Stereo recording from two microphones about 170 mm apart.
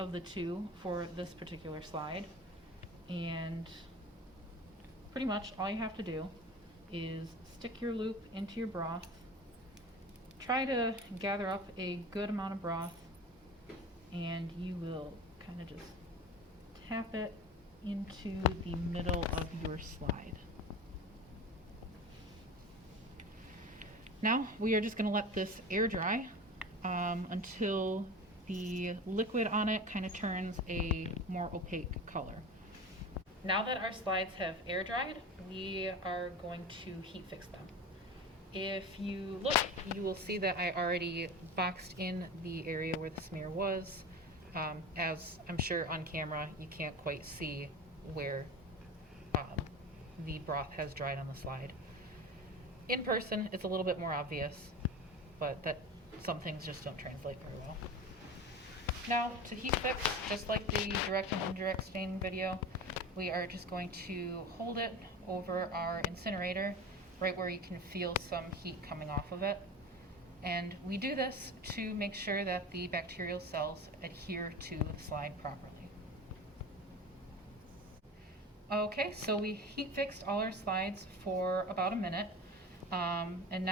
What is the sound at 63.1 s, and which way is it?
A woman's voice, 60° right (ahead or behind).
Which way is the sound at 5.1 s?
25° right (ahead or behind).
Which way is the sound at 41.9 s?
65° right (ahead or behind).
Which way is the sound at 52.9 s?
60° right (ahead or behind).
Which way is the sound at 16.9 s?
25° right (ahead or behind).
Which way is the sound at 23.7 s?
55° right (ahead or behind).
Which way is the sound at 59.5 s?
45° right (ahead or behind).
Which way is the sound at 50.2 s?
60° right (ahead or behind).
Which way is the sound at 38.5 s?
30° right (ahead or behind).